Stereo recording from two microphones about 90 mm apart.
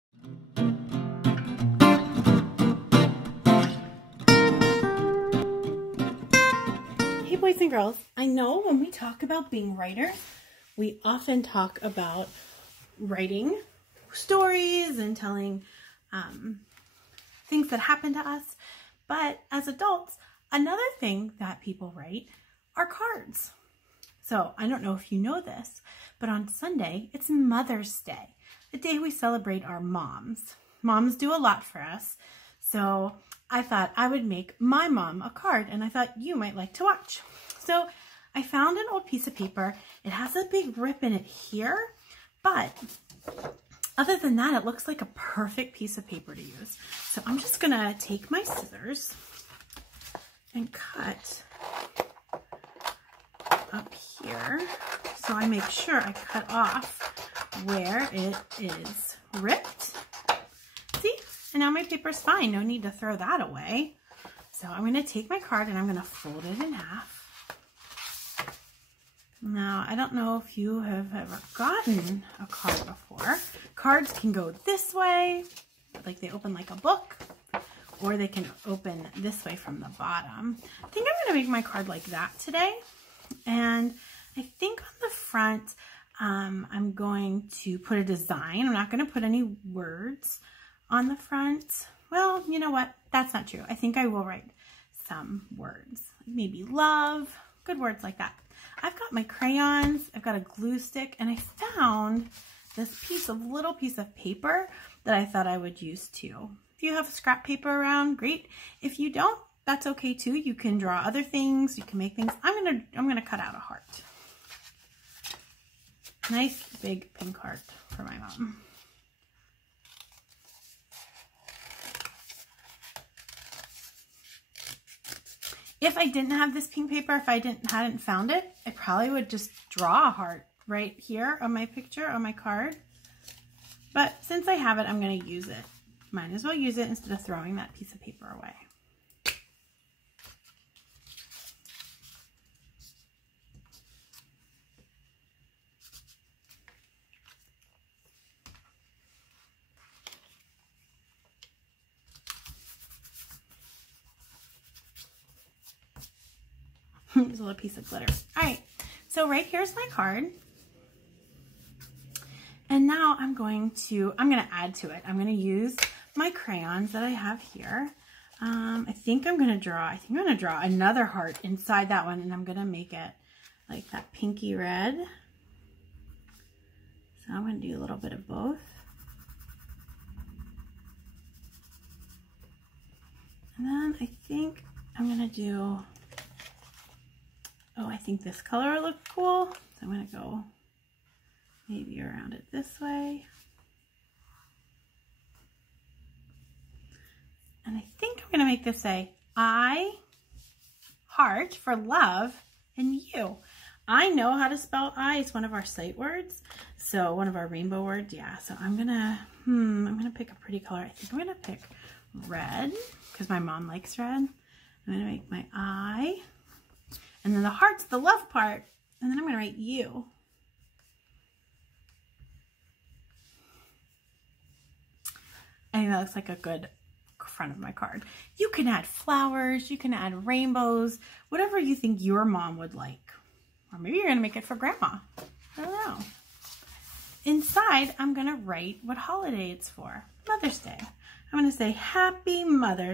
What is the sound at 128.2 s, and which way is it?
Speech, 40° right (ahead or behind).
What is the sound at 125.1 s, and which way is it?
Speech, 20° right (ahead or behind).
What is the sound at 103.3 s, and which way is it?
A woman's voice, 25° right (ahead or behind).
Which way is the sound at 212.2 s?
20° right (ahead or behind).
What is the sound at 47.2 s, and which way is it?
Speech, 20° right (ahead or behind).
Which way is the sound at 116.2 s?
20° right (ahead or behind).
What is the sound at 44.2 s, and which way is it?
Speech, 25° right (ahead or behind).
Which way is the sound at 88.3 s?
20° right (ahead or behind).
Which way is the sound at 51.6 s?
5° left (ahead or behind).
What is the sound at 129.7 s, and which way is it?
Speech, 25° right (ahead or behind).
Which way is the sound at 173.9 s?
15° right (ahead or behind).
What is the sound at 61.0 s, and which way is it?
Speech, 25° right (ahead or behind).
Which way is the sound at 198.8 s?
20° right (ahead or behind).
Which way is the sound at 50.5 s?
25° right (ahead or behind).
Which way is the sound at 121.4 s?
25° right (ahead or behind).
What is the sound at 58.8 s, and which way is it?
A woman's voice, 15° left (ahead or behind).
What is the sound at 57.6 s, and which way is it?
Speech, 35° right (ahead or behind).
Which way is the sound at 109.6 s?
30° right (ahead or behind).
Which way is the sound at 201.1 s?
10° right (ahead or behind).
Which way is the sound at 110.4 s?
25° right (ahead or behind).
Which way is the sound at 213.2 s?
10° right (ahead or behind).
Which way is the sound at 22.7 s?
25° right (ahead or behind).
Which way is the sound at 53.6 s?
20° right (ahead or behind).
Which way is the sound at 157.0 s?
15° right (ahead or behind).